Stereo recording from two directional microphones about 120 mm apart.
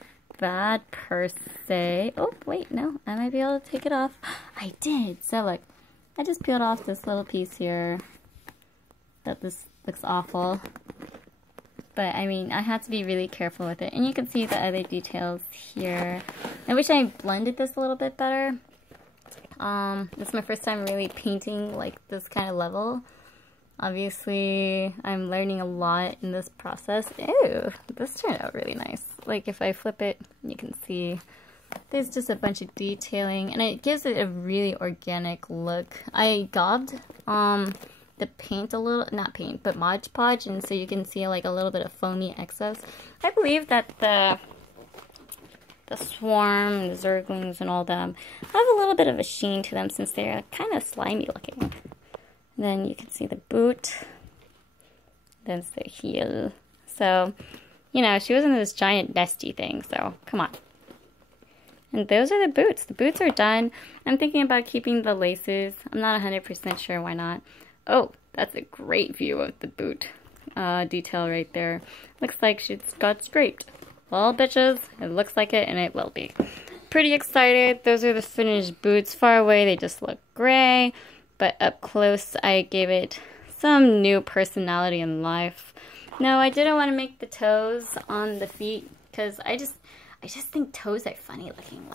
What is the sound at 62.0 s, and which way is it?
Speech, centre (ahead or behind).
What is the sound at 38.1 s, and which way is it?
Speech, 30° left (ahead or behind).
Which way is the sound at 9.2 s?
25° left (ahead or behind).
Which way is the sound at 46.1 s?
15° left (ahead or behind).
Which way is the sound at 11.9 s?
15° left (ahead or behind).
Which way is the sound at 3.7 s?
Centre (ahead or behind).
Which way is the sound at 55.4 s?
10° left (ahead or behind).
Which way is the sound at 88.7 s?
5° left (ahead or behind).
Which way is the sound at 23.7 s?
25° left (ahead or behind).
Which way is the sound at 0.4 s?
15° left (ahead or behind).